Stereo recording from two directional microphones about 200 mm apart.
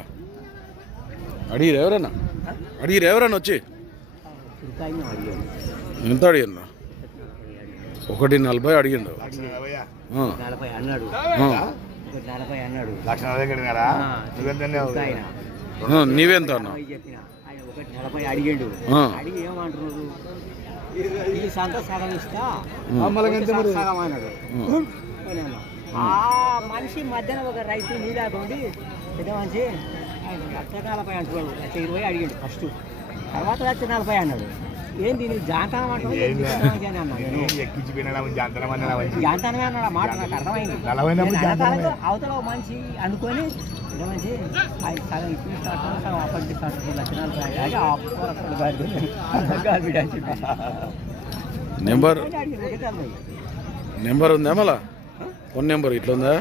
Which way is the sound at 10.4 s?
40° right (ahead or behind).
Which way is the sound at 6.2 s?
5° left (ahead or behind).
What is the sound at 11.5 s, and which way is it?
Speech, 35° left (ahead or behind).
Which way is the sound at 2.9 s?
Centre (ahead or behind).